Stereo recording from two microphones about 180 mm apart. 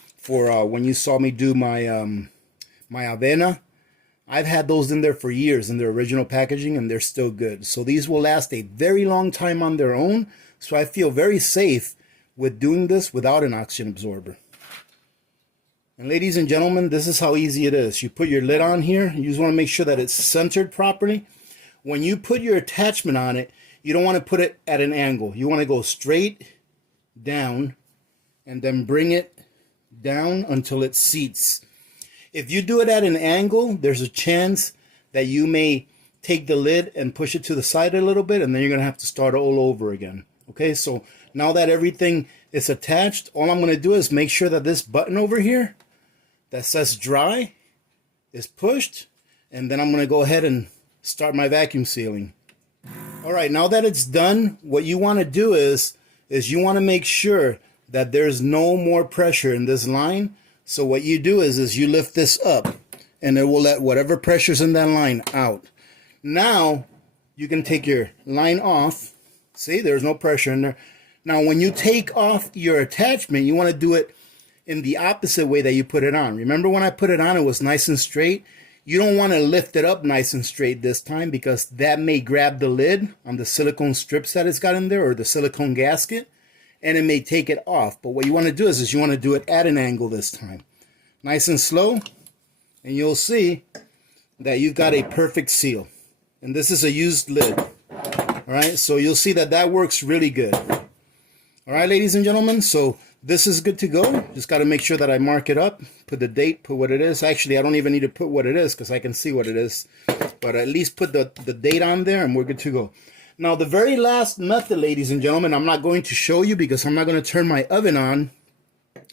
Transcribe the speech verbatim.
for uh, when you saw me do my um, my Avena. I've had those in there for years in their original packaging, and they're still good. So these will last a very long time on their own. So I feel very safe with doing this without an oxygen absorber. And ladies and gentlemen, this is how easy it is. You put your lid on here. You just want to make sure that it's centered properly. When you put your attachment on it, you don't want to put it at an angle. You want to go straight down and then bring it down until it seats. If you do it at an angle, there's a chance that you may take the lid and push it to the side a little bit, and then you're going to have to start all over again. Okay, so now that everything is attached, all I'm going to do is make sure that this button over here that says dry is pushed, and then I'm going to go ahead and start my vacuum sealing. All right, now that it's done, what you want to do is, is you want to make sure that there's no more pressure in this line. So what you do is, is you lift this up, and it will let whatever pressure's in that line out. Now, you can take your line off. See, there's no pressure in there. Now, when you take off your attachment, you want to do it in the opposite way that you put it on. Remember when I put it on, it was nice and straight? You don't want to lift it up nice and straight this time, because that may grab the lid on the silicone strips that it's got in there, or the silicone gasket, and it may take it off. But what you want to do is, is you want to do it at an angle this time. Nice and slow, and you'll see that you've got a perfect seal. And this is a used lid. All right, so you'll see that that works really good. All right, ladies and gentlemen, so this is good to go. Just got to make sure that I mark it up, put the date, put what it is. Actually, I don't even need to put what it is because I can see what it is. But at least put the, the date on there, and we're good to go. Now, the very last method, ladies and gentlemen, I'm not going to show you because I'm not going to turn my oven on.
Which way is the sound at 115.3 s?
50° left (ahead or behind).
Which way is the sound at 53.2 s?
45° left (ahead or behind).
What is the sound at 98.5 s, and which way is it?
Speech, 60° left (ahead or behind).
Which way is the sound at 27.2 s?
50° left (ahead or behind).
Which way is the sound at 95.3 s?
55° left (ahead or behind).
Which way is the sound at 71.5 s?
55° left (ahead or behind).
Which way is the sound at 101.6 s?
65° left (ahead or behind).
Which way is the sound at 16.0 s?
65° left (ahead or behind).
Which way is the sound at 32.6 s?
40° left (ahead or behind).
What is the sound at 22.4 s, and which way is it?
Speech, 55° left (ahead or behind).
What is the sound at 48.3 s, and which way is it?
A man's voice, 60° left (ahead or behind).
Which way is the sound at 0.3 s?
55° left (ahead or behind).